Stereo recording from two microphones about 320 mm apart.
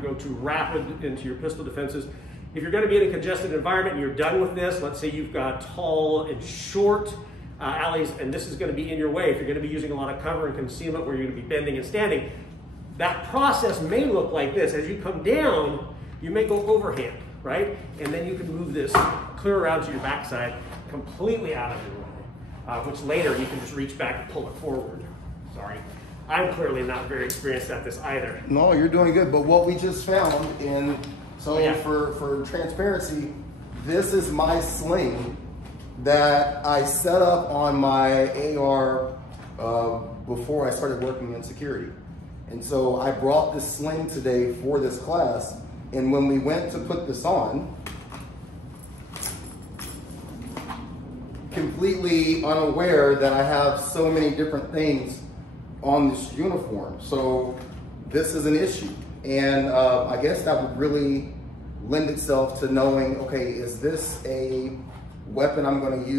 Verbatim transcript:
Go too rapid into your pistol defenses. If you're going to be in a congested environment and you're done with this, let's say you've got tall and short uh, alleys and this is going to be in your way. If you're going to be using a lot of cover and concealment where you're going to be bending and standing, that process may look like this. As you come down, you may go overhand, right? And then you can move this clear around to your backside, completely out of your way, uh, which later you can just reach back and pull it forward. Sorry. I'm clearly not very experienced at this either. No, you're doing good. But what we just found, and so yeah. for, for transparency, this is my sling that I set up on my A R uh, before I started working in security. And so I brought this sling today for this class. And when we went to put this on, completely unaware that I have so many different things on this uniform. So this is an issue. And uh, I guess that would really lend itself to knowing, okay, is this a weapon I'm going to use?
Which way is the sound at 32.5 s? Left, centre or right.
Centre.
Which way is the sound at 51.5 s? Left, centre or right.
Centre.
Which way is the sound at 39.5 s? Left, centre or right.
Centre.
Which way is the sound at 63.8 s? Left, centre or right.
Centre.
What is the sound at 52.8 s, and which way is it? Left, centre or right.
A man's voice, centre.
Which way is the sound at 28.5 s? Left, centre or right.
Left.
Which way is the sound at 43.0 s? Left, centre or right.
Centre.